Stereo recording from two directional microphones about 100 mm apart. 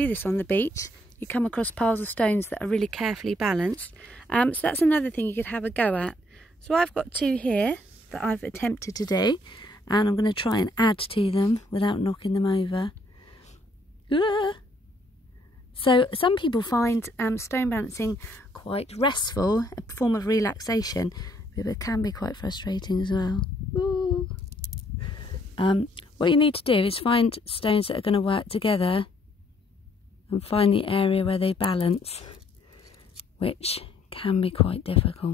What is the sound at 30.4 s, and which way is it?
Speech, 70° left (ahead or behind).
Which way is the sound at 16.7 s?
30° left (ahead or behind).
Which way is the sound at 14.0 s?
60° left (ahead or behind).